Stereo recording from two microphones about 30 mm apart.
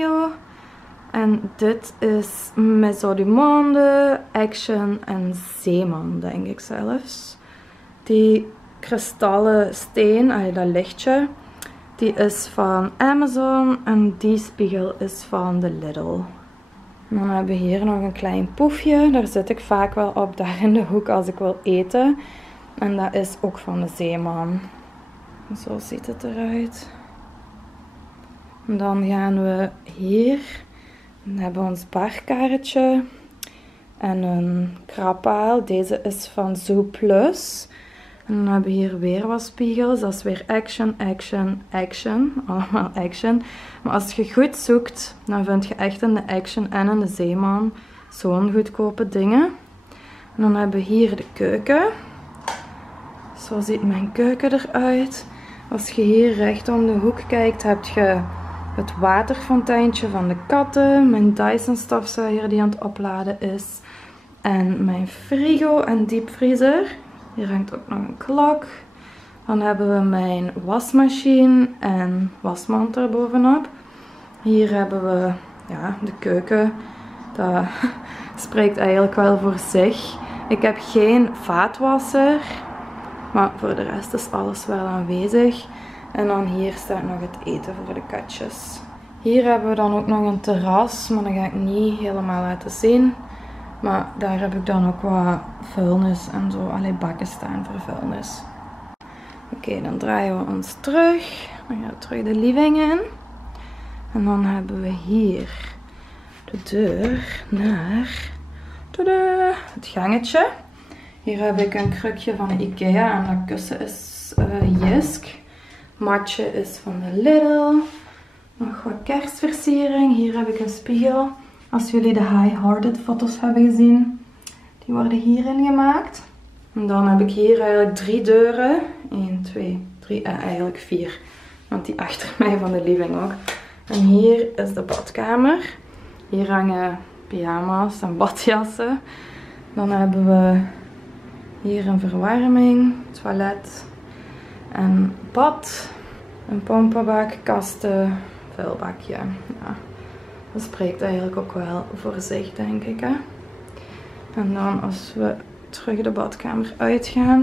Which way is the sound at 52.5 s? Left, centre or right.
Left.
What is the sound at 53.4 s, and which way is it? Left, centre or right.
A woman's voice, centre.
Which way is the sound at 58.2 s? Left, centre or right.
Centre.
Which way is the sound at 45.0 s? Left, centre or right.
Centre.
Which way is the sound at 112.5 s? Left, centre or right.
Centre.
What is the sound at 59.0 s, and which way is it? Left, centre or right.
Speech, left.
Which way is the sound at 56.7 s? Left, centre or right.
Centre.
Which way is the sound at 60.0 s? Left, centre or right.
Centre.